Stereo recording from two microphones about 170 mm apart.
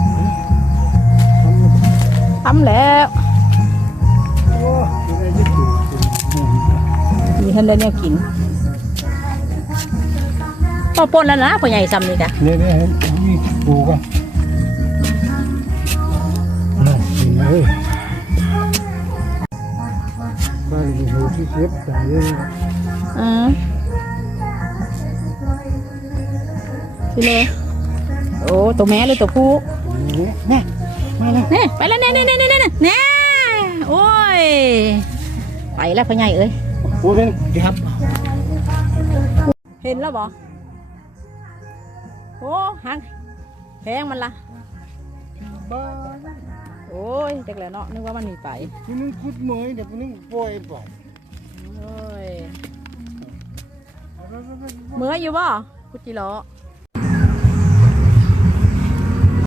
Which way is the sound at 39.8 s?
15° right (ahead or behind).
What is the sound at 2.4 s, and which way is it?
Speech, 20° left (ahead or behind).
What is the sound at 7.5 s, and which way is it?
Speech, 15° right (ahead or behind).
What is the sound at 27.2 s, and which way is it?
Speech, 40° right (ahead or behind).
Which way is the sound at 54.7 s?
15° right (ahead or behind).